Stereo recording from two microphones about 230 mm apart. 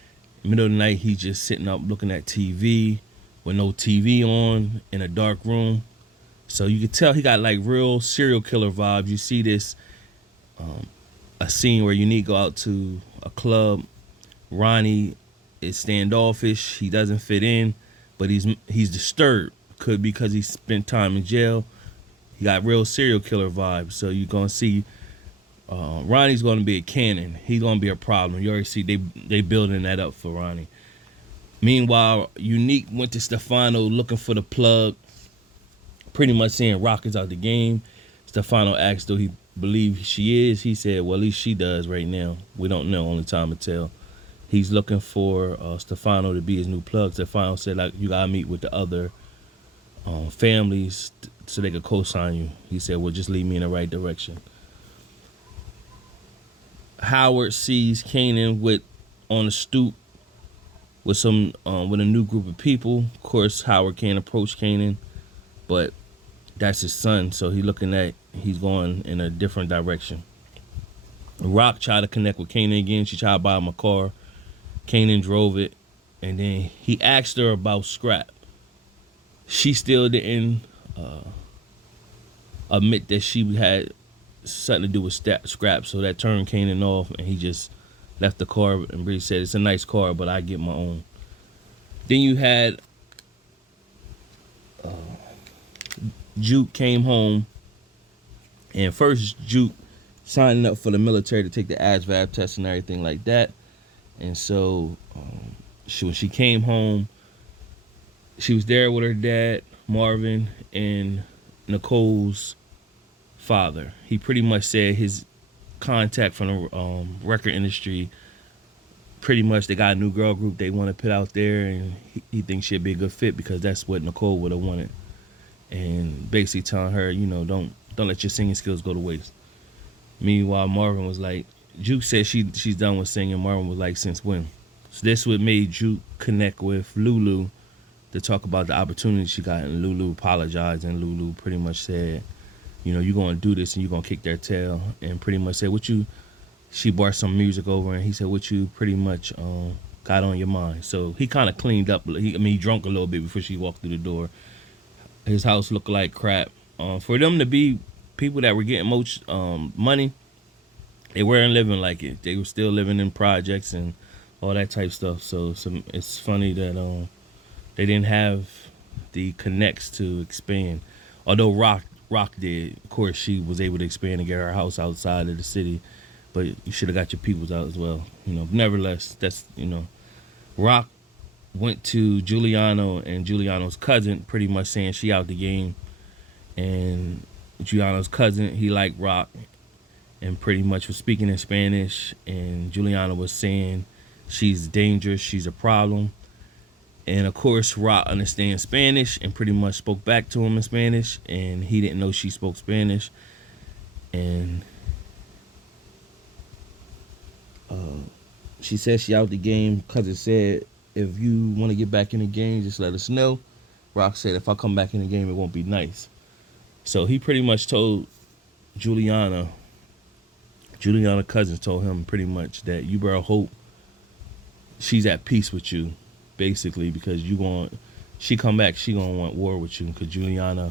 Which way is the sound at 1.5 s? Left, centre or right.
Right.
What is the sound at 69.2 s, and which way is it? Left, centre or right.
Speech, right.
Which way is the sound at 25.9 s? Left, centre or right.
Right.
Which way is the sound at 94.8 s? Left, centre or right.
Right.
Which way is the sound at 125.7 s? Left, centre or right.
Right.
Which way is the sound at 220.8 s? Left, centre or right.
Right.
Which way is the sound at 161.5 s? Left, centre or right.
Right.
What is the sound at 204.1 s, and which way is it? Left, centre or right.
Speech, right.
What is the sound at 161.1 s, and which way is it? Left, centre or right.
Speech, right.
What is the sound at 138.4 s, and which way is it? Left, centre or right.
Speech, right.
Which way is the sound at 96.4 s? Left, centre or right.
Right.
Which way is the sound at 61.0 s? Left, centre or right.
Right.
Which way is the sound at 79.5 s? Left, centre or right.
Right.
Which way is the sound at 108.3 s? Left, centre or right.
Right.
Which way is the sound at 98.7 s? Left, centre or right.
Right.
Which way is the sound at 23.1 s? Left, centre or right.
Right.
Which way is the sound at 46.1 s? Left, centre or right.
Right.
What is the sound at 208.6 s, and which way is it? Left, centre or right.
Speech, right.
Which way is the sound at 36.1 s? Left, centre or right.
Right.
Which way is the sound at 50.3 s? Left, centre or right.
Right.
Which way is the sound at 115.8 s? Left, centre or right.
Right.